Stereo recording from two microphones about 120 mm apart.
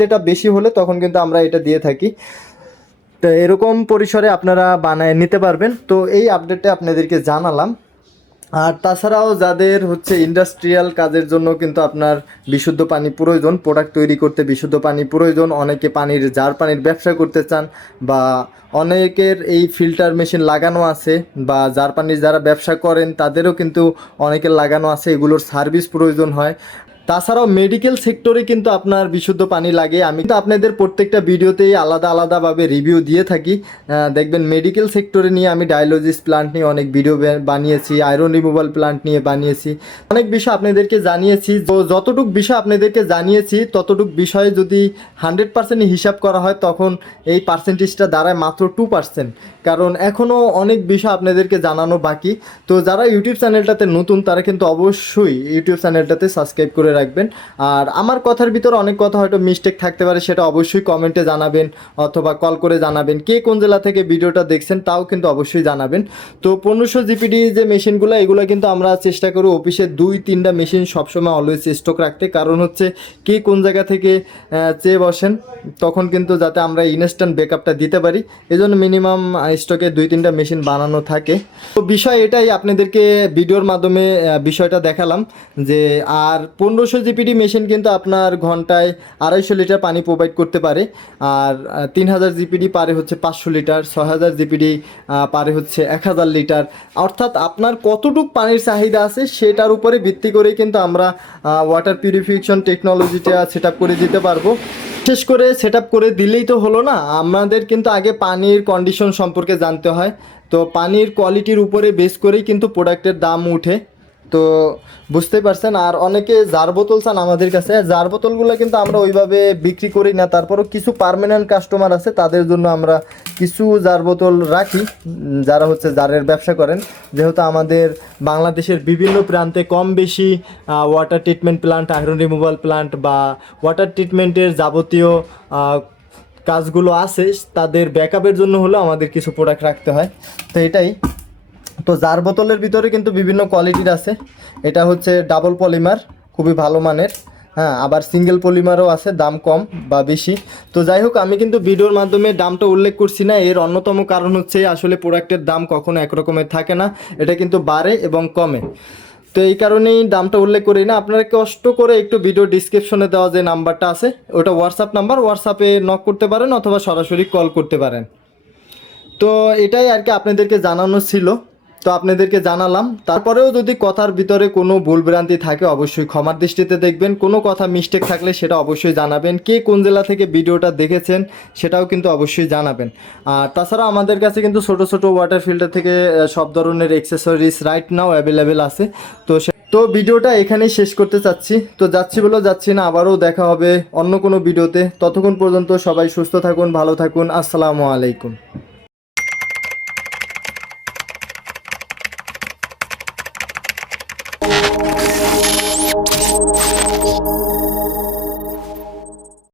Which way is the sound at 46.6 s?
35° left (ahead or behind).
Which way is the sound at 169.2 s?
65° left (ahead or behind).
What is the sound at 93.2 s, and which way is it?
Speech, 50° left (ahead or behind).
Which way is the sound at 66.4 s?
55° left (ahead or behind).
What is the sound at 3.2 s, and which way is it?
Speech, 20° left (ahead or behind).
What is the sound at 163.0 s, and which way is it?
Speech, 45° left (ahead or behind).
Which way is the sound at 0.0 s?
20° left (ahead or behind).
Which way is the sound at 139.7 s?
45° left (ahead or behind).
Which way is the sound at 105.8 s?
65° left (ahead or behind).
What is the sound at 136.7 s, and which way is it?
Speech, 60° left (ahead or behind).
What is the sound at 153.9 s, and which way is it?
Speech, 90° left.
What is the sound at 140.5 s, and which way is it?
Speech, 35° left (ahead or behind).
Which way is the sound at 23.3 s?
35° left (ahead or behind).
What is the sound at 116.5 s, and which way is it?
Speech, 40° left (ahead or behind).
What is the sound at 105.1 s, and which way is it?
Speech, 50° left (ahead or behind).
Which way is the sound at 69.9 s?
50° left (ahead or behind).